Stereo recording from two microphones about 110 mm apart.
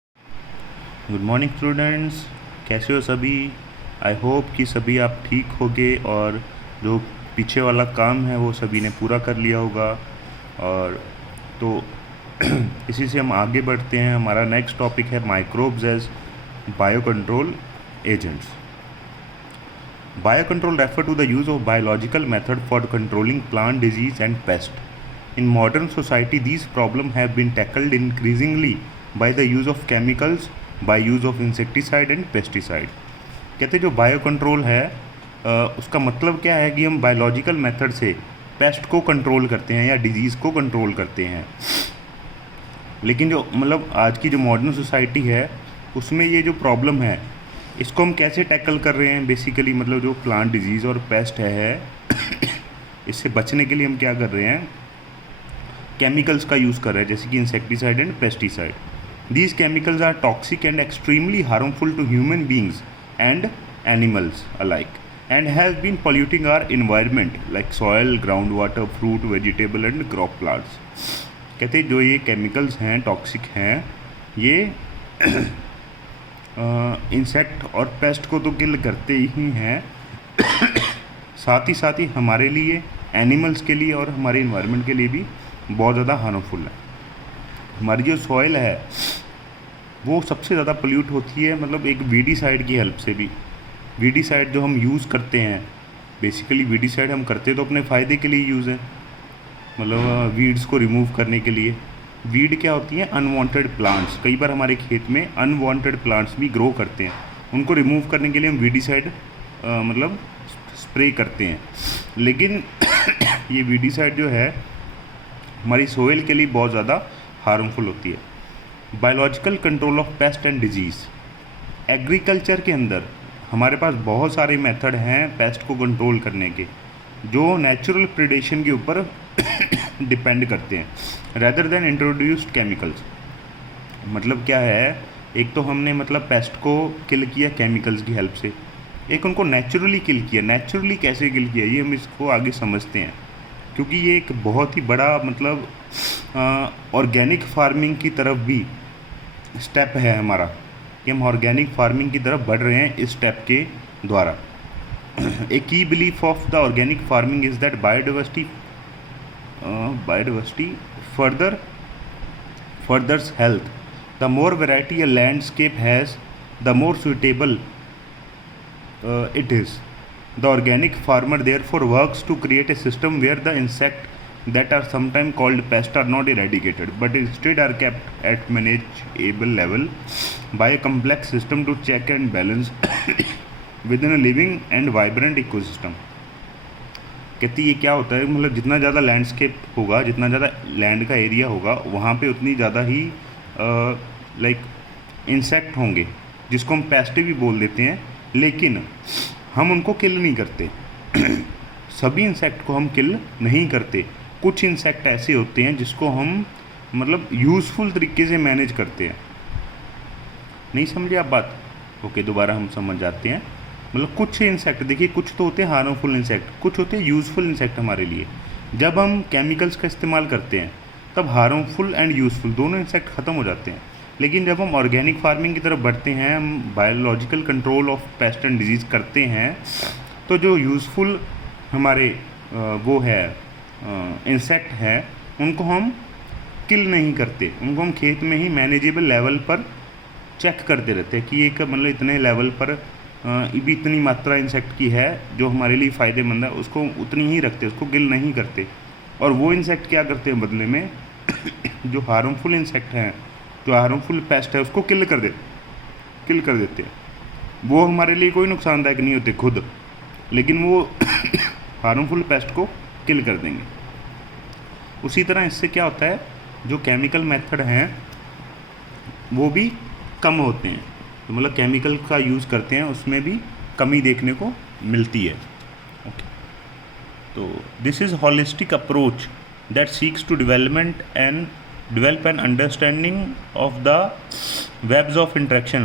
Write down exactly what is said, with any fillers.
Good morning students, कैसे हो सभी। आई होप कि सभी आप ठीक होगे और जो पीछे वाला काम है वो सभी ने पूरा कर लिया होगा। और तो इसी से हम आगे बढ़ते हैं। हमारा नेक्स्ट टॉपिक है microbes as bio control agents. Bio control refer to the use of biological method for controlling plant disease and paste. In modern society these problem have been tackled increasingly by the use of chemicals, bye use of insecticide and pesticide. कहते जो bio control है आ, उसका मतलब क्या है कि हम biological method से पेस्ट को कंट्रोल करते हैं या डिजीज़ को कंट्रोल करते हैं। लेकिन जो मतलब आज की जो मॉडर्न सोसाइटी है उसमें ये जो प्रॉब्लम है इसको हम कैसे टैकल कर रहे हैं। बेसिकली मतलब जो प्लांट डिजीज़ और पेस्ट है इससे बचने के लिए हम क्या कर रहे हैं, केमिकल्स का यूज़ कर रहे हैं, जैसे कि insecticide and pesticide. These chemicals are toxic and extremely harmful to human beings and animals alike and has been polluting our environment like soil, groundwater, fruit, vegetable and crop plants। कहते जो ये chemicals हैं toxic हैं, ये insect और paste को तो किल करते ही हैं साथ ही साथ ही हमारे लिए, एनिमल्स के लिए और हमारे इन्वायरमेंट के लिए भी बहुत ज़्यादा हार्मफुल है। हमारी जो सॉइल है वो सबसे ज़्यादा पोल्यूट होती है मतलब एक वीडीसाइड की हेल्प से भी। वीडीसाइड जो हम यूज़ करते हैं, बेसिकली वीडीसाइड हम करते तो अपने फ़ायदे के लिए यूज़ है, मतलब वीड्स को रिमूव करने के लिए। वीड क्या होती हैं, अनवांटेड प्लांट्स। कई बार हमारे खेत में अनवांटेड प्लांट्स भी ग्रो करते हैं, उनको रिमूव करने के लिए हम वीडीसाइड मतलब स्प्रे करते हैं। लेकिन ये वीडीसाइड जो है हमारी सोइल के लिए बहुत ज़्यादा हार्मफुल होती है। Biological control of paste and disease. Agriculture के अंदर हमारे पास बहुत सारे मेथड हैं पेस्ट को कंट्रोल करने के, जो नेचुरल प्रेडेशन के ऊपर डिपेंड करते हैं रेदर देन इंट्रोड्यूस्ड केमिकल्स। मतलब क्या है, एक तो हमने मतलब पेस्ट को किल किया केमिकल्स की हेल्प से, एक उनको नेचुरली किल किया। नेचुरली कैसे किल किया ये हम इसको आगे समझते हैं, क्योंकि ये एक बहुत ही बड़ा मतलब ऑर्गेनिक फार्मिंग की तरफ भी स्टेप है हमारा, कि हम ऑर्गेनिक फार्मिंग की तरफ बढ़ रहे हैं इस स्टेप के द्वारा। ए की belief of the organic farming is that biodiversity biodiversity further furthers health. The more variety a landscape has the more suitable it is. The organic farmer therefore works to create a system where the insect that are sometimes called pests are not eradicated but instead are kept at manageable level by a complex system to check and balance within a living and vibrant ecosystem। कहती ये क्या होता है, मतलब जितना ज़्यादा landscape होगा, जितना ज़्यादा लैंड का एरिया होगा, वहाँ पे उतनी ज़्यादा ही लाइक इंसेक्ट होंगे, जिसको हम पेस्ट भी बोल देते हैं, लेकिन हम उनको किल नहीं करते सभी इंसेक्ट को हम किल नहीं करते। कुछ इंसेक्ट ऐसे होते हैं जिसको हम मतलब यूज़फुल तरीके से मैनेज करते हैं। नहीं समझे आप बात? ओके, दोबारा हम समझ जाते हैं। मतलब कुछ इंसेक्ट देखिए, कुछ तो होते हैं हार्मफुल इंसेक्ट, कुछ होते हैं यूज़फुल इंसेक्ट हमारे लिए। जब हम केमिकल्स का इस्तेमाल करते हैं तब हार्मफुल एंड यूज़फुल दोनों इंसेक्ट ख़त्म हो जाते हैं। लेकिन जब हम ऑर्गेनिक फार्मिंग की तरफ बढ़ते हैं, हम biological control of paste and disease करते हैं, तो जो यूज़फुल हमारे वो है इंसेक्ट है उनको हम किल नहीं करते, उनको हम खेत में ही मैनेजेबल लेवल पर चेक करते रहते हैं कि एक मतलब इतने लेवल पर भी इतनी मात्रा इंसेक्ट की है जो हमारे लिए फ़ायदेमंद है, उसको उतनी ही रखते, उसको किल नहीं करते। और वो इंसेक्ट क्या करते हैं बदले में जो हार्मफुल इंसेक्ट हैं, जो हार्मफुल पेस्ट है, उसको किल कर दे किल कर देते हैं। वो हमारे लिए कोई नुकसानदायक नहीं होते खुद, लेकिन वो हार्मफुल पेस्ट को किल कर देंगे। उसी तरह इससे क्या होता है, जो केमिकल मेथड हैं वो भी कम होते हैं, तो मतलब केमिकल का यूज़ करते हैं उसमें भी कमी देखने को मिलती है। ओके, तो this is holistic approach that seeks to development and develop an understanding of the webs of interaction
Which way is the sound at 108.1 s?
40° right (ahead or behind).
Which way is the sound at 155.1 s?
35° right (ahead or behind).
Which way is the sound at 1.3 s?
40° right (ahead or behind).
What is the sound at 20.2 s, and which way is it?
A man's voice, 40° right (ahead or behind).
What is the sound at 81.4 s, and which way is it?
Speech, 40° right (ahead or behind).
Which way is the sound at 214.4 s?
35° right (ahead or behind).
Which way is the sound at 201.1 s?
35° right (ahead or behind).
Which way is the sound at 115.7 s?
40° right (ahead or behind).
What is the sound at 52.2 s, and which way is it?
Cough, 30° right (ahead or behind).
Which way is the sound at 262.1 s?
40° right (ahead or behind).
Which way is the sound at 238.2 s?
30° right (ahead or behind).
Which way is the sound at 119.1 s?
40° right (ahead or behind).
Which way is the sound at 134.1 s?
35° right (ahead or behind).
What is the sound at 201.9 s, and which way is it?
Speech, 40° right (ahead or behind).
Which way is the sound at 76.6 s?
35° right (ahead or behind).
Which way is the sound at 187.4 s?
40° right (ahead or behind).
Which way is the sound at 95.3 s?
40° right (ahead or behind).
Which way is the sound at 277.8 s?
60° right (ahead or behind).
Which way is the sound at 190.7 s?
35° right (ahead or behind).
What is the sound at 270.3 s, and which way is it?
Speech, 40° right (ahead or behind).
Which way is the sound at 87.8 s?
40° right (ahead or behind).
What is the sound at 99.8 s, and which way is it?
Speech, 35° right (ahead or behind).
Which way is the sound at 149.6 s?
40° right (ahead or behind).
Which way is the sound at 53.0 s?
45° right (ahead or behind).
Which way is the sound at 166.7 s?
40° right (ahead or behind).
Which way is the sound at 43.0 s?
40° right (ahead or behind).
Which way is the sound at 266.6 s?
40° right (ahead or behind).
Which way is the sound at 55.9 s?
40° right (ahead or behind).